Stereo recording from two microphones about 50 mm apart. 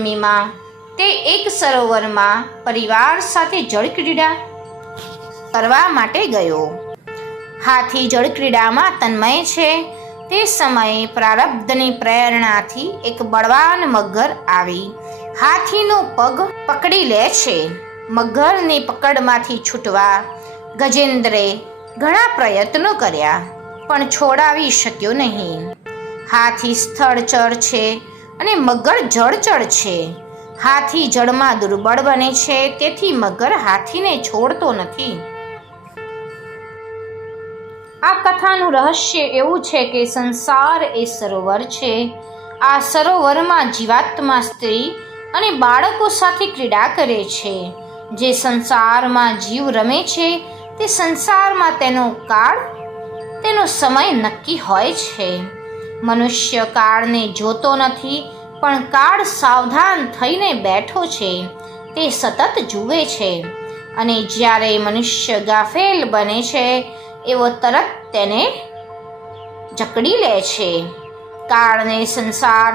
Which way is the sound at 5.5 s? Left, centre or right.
Right.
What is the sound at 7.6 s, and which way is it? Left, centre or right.
Speech, right.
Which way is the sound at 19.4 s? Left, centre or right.
Right.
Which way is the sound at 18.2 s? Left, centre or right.
Right.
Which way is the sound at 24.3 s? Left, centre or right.
Right.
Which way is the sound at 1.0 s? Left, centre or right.
Left.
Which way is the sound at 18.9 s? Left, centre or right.
Right.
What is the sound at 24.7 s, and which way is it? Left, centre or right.
A woman's voice, right.